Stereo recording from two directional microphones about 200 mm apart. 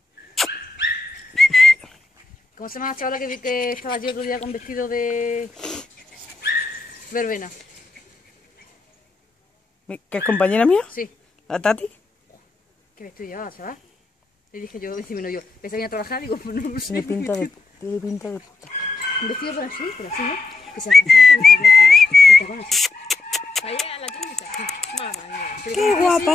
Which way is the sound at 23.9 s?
30° left (ahead or behind).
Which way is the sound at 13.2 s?
45° left (ahead or behind).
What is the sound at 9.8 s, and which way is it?
Speech, 5° left (ahead or behind).